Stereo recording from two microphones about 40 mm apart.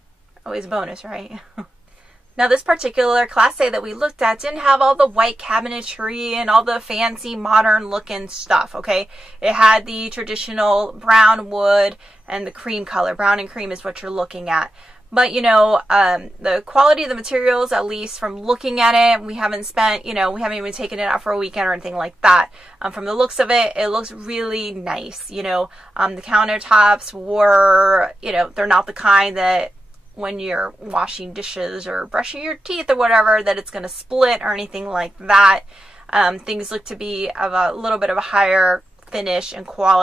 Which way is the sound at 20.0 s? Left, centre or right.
Centre.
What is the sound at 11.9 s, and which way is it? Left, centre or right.
Speech, right.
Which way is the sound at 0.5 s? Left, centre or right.
Centre.